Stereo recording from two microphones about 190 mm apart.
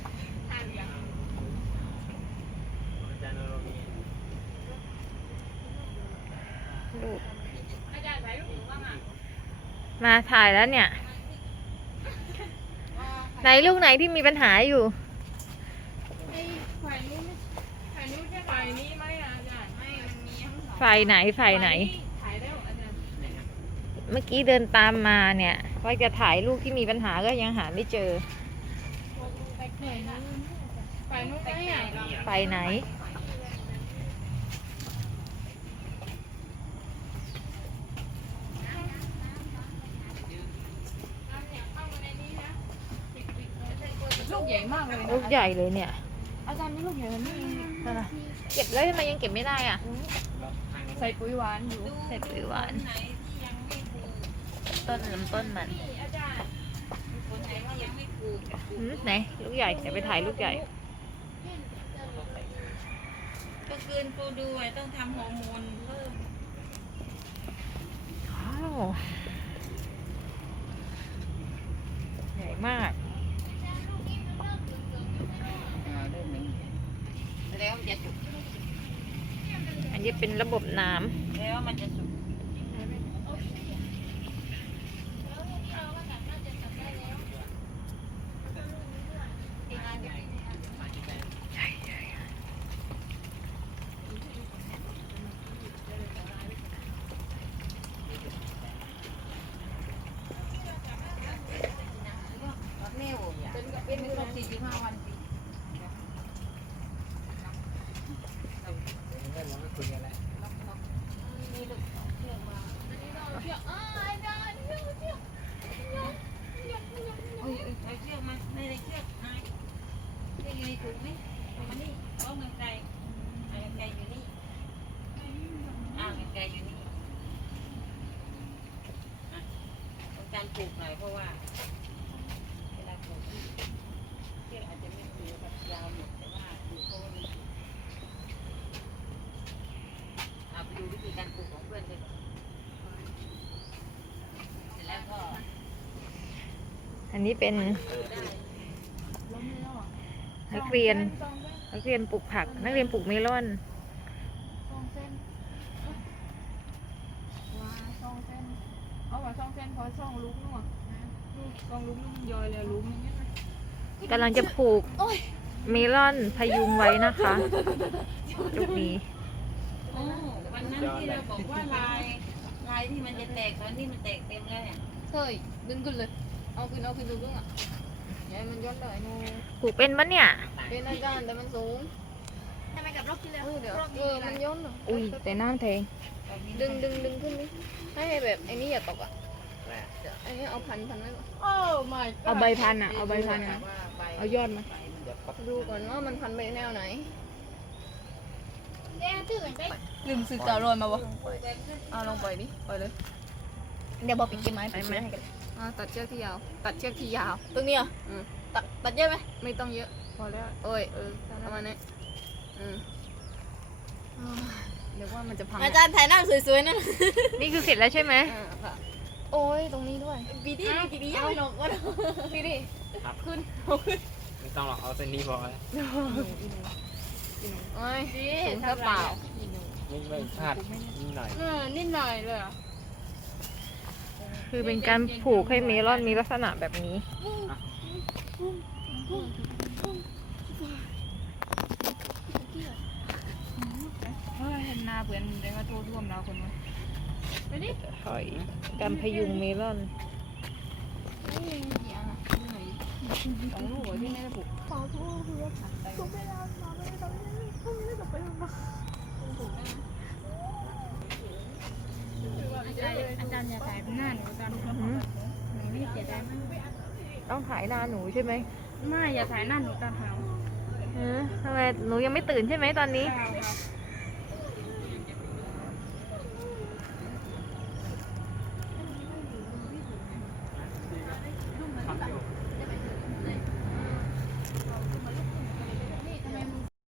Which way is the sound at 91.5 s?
Centre (ahead or behind).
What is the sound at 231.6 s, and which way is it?
Speech, 10° right (ahead or behind).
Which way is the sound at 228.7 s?
Centre (ahead or behind).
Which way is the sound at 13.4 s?
25° left (ahead or behind).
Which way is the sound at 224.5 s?
15° right (ahead or behind).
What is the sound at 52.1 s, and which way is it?
A woman's voice, centre (ahead or behind).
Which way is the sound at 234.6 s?
10° left (ahead or behind).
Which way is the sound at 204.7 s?
15° right (ahead or behind).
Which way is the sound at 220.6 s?
40° right (ahead or behind).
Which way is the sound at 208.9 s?
20° right (ahead or behind).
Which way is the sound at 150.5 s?
5° left (ahead or behind).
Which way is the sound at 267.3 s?
15° right (ahead or behind).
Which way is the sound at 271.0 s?
20° right (ahead or behind).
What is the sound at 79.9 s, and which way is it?
Speech, centre (ahead or behind).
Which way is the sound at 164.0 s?
10° left (ahead or behind).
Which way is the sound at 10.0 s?
15° left (ahead or behind).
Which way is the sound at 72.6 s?
Centre (ahead or behind).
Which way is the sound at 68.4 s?
Centre (ahead or behind).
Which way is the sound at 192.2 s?
30° left (ahead or behind).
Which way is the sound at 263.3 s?
50° left (ahead or behind).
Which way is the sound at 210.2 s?
25° left (ahead or behind).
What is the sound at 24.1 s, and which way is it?
Speech, 10° left (ahead or behind).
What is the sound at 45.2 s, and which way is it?
Speech, 5° left (ahead or behind).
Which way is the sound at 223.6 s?
5° left (ahead or behind).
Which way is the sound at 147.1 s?
10° left (ahead or behind).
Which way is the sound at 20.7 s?
25° left (ahead or behind).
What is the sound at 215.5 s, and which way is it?
A woman's voice, 30° right (ahead or behind).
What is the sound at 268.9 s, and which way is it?
Speech, 45° left (ahead or behind).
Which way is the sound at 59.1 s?
Centre (ahead or behind).